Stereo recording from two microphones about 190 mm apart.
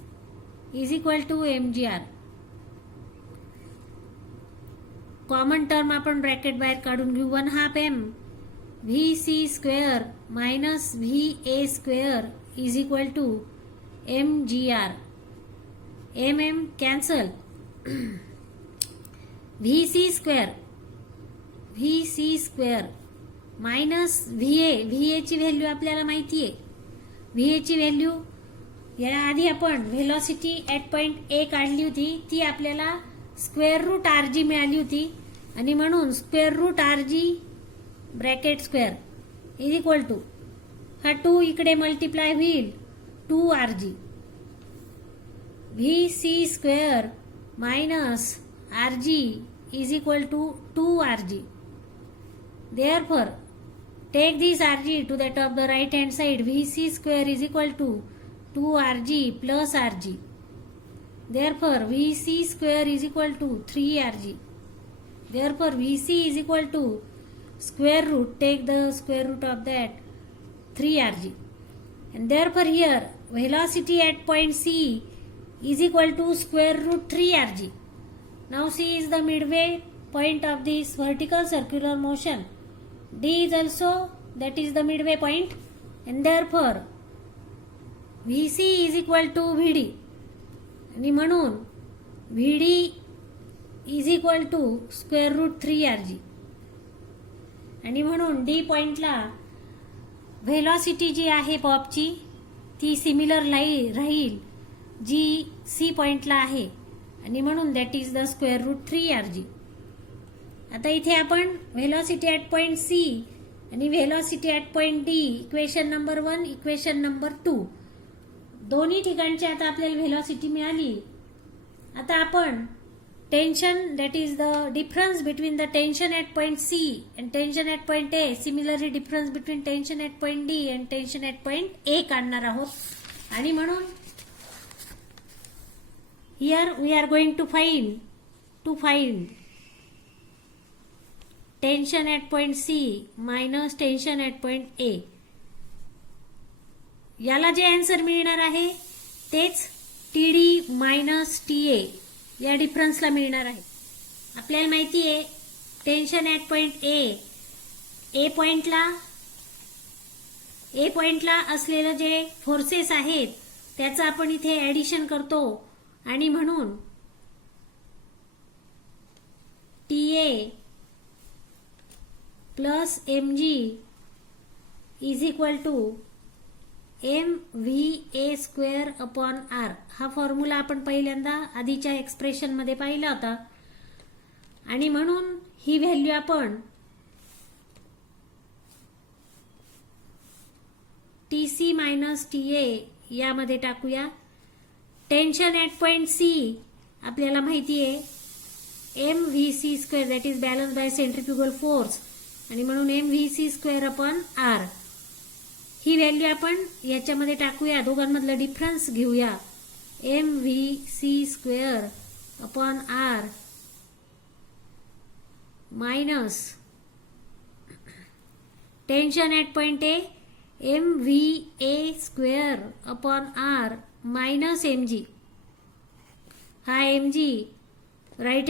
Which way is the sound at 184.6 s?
60° left (ahead or behind).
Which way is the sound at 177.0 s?
60° left (ahead or behind).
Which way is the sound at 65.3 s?
55° left (ahead or behind).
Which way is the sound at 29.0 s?
45° left (ahead or behind).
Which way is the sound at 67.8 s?
55° left (ahead or behind).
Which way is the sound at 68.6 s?
55° left (ahead or behind).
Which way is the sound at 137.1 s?
65° left (ahead or behind).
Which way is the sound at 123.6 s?
45° left (ahead or behind).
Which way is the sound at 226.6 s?
60° left (ahead or behind).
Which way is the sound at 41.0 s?
50° left (ahead or behind).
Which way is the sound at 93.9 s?
55° left (ahead or behind).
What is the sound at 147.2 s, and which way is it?
A woman's voice, 60° left (ahead or behind).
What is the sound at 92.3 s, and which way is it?
A woman's voice, 55° left (ahead or behind).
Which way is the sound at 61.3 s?
55° left (ahead or behind).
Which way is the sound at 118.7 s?
55° left (ahead or behind).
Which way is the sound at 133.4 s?
50° left (ahead or behind).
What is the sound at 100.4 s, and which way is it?
A woman's voice, 45° left (ahead or behind).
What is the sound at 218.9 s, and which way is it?
Child singing, 65° left (ahead or behind).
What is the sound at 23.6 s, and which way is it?
A woman's voice, 60° left (ahead or behind).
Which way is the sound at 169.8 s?
60° left (ahead or behind).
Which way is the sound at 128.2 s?
45° left (ahead or behind).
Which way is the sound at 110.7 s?
50° left (ahead or behind).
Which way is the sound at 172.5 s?
65° left (ahead or behind).